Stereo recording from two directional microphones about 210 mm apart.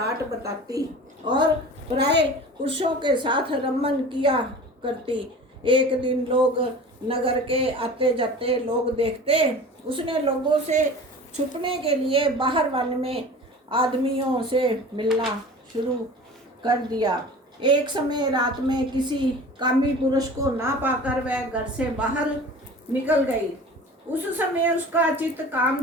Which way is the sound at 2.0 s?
55° right (ahead or behind).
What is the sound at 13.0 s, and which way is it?
A woman's voice, 25° right (ahead or behind).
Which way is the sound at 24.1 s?
10° right (ahead or behind).